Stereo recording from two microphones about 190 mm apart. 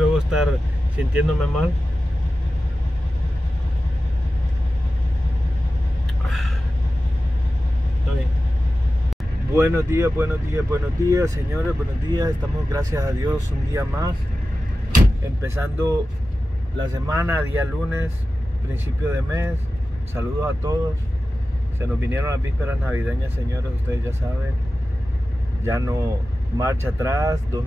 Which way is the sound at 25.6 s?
15° right (ahead or behind).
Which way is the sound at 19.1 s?
15° right (ahead or behind).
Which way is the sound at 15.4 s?
15° right (ahead or behind).